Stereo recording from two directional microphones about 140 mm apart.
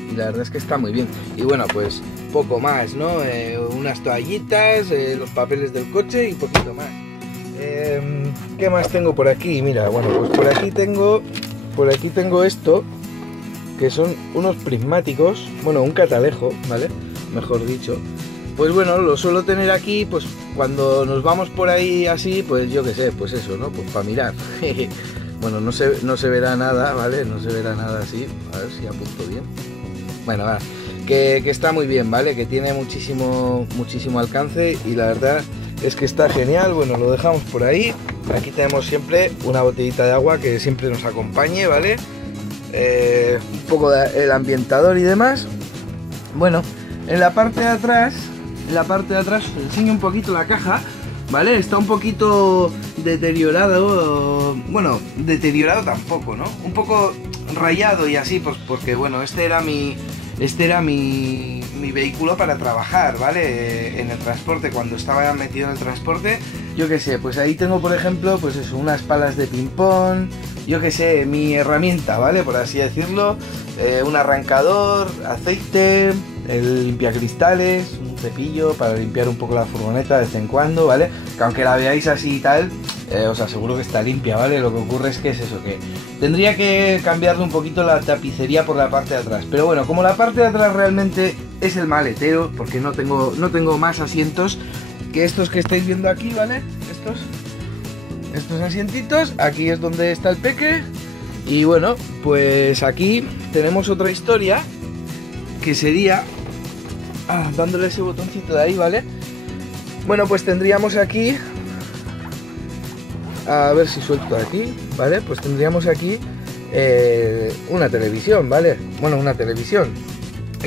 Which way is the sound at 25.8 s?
30° left (ahead or behind).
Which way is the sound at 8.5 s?
70° left (ahead or behind).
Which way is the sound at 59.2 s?
50° left (ahead or behind).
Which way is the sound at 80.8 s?
25° left (ahead or behind).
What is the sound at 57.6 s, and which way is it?
Speech, 90° left.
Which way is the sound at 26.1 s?
45° left (ahead or behind).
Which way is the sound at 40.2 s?
90° left.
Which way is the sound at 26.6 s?
25° left (ahead or behind).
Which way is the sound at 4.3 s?
90° left.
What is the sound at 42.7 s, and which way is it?
Speech, 75° left (ahead or behind).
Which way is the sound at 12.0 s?
35° left (ahead or behind).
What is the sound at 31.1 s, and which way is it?
Speech, 50° left (ahead or behind).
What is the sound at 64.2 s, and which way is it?
Speech, 90° left.